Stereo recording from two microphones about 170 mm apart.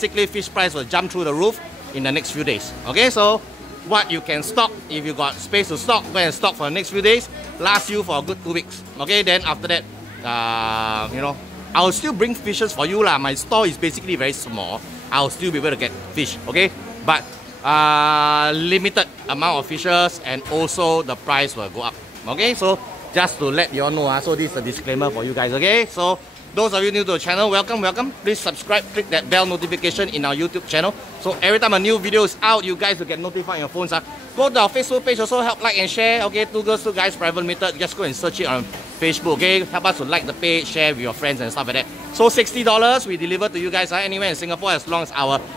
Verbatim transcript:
Basically, fish price will jump through the roof in the next few days. Okay, so what you can stock, if you got space to stock, go and stock for the next few days. Last you for a good two weeks. Okay, then after that, uh, you know, I'll still bring fishes for you lah. My store is basically very small. I'll still be able to get fish. Okay, but uh, limited amount of fishes, and also the price will go up. Okay, so just to let you all know, uh, so this is a disclaimer for you guys. Okay, so those of you new to the channel, welcome, welcome. Please subscribe, click that bell notification in our YouTube channel. So every time a new video is out, you guys will get notified on your phones. Uh. Go to our Facebook page also, help like and share. Okay, Two Girls, Two Guys Private Limited. Just go and search it on Facebook. Okay, help us to like the page, share with your friends and stuff like that. So sixty dollars we deliver to you guys uh, anywhere in Singapore, as long as our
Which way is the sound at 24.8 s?
20° left (ahead or behind).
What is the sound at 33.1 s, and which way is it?
A man's voice, 20° left (ahead or behind).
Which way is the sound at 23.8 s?
25° right (ahead or behind).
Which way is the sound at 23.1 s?
5° right (ahead or behind).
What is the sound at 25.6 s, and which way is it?
Speech, 5° left (ahead or behind).